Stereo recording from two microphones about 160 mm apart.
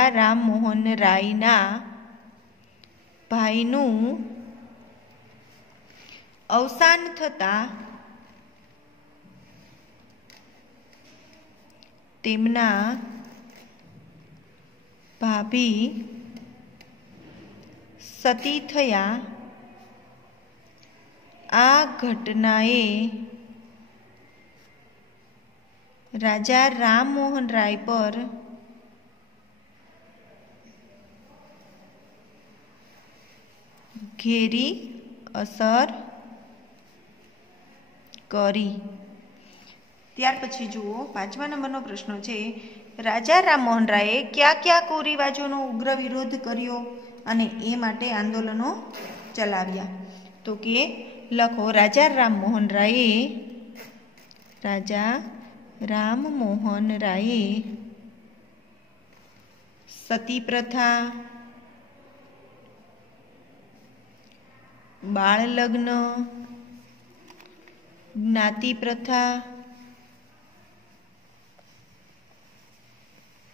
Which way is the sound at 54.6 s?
50° left (ahead or behind).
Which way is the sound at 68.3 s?
45° left (ahead or behind).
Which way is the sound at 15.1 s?
45° left (ahead or behind).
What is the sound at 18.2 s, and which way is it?
A woman's voice, 45° left (ahead or behind).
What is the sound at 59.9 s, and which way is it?
A woman's voice, 40° left (ahead or behind).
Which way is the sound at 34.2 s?
50° left (ahead or behind).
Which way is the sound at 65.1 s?
50° left (ahead or behind).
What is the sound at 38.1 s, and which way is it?
Speech, 50° left (ahead or behind).